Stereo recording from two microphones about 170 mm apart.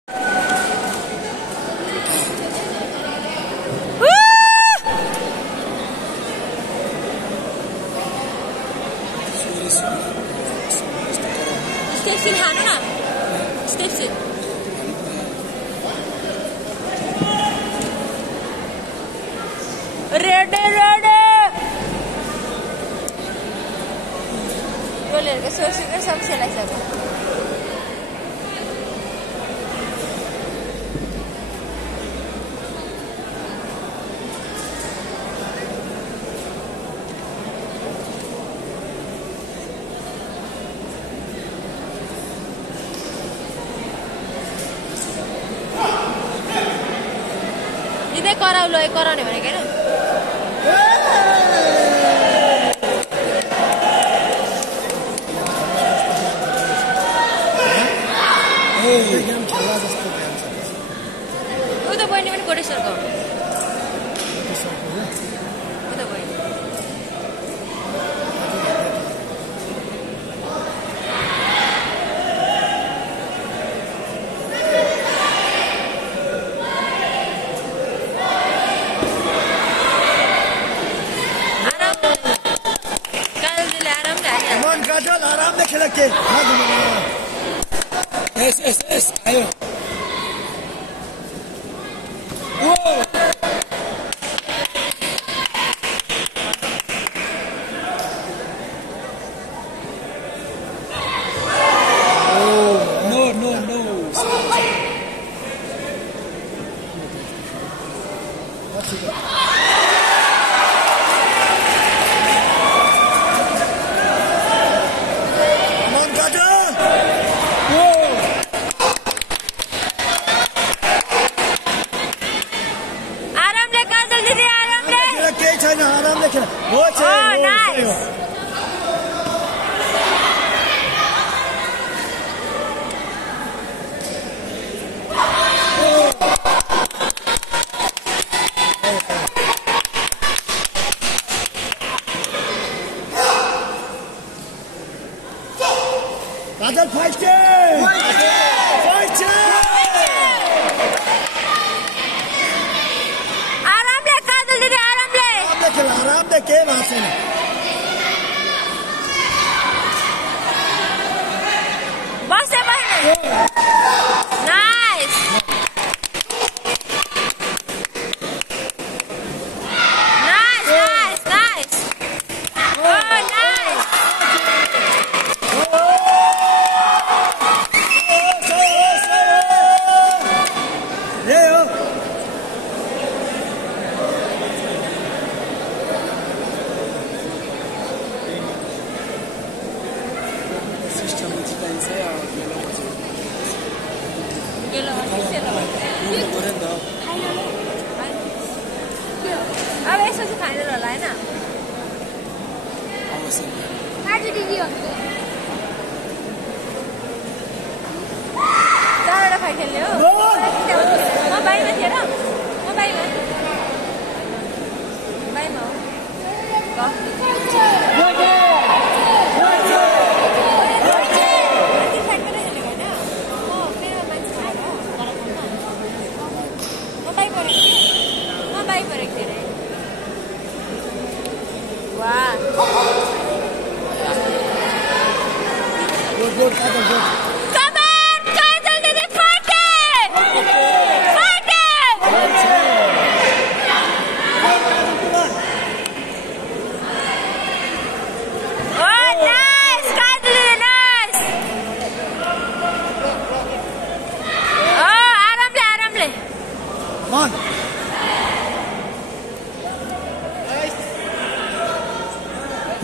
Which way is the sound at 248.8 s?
10° left (ahead or behind).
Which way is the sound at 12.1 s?
30° left (ahead or behind).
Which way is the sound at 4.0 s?
5° left (ahead or behind).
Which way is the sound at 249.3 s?
15° left (ahead or behind).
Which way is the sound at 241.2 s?
Centre (ahead or behind).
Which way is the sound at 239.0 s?
5° left (ahead or behind).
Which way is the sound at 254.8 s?
5° left (ahead or behind).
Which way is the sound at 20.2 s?
10° right (ahead or behind).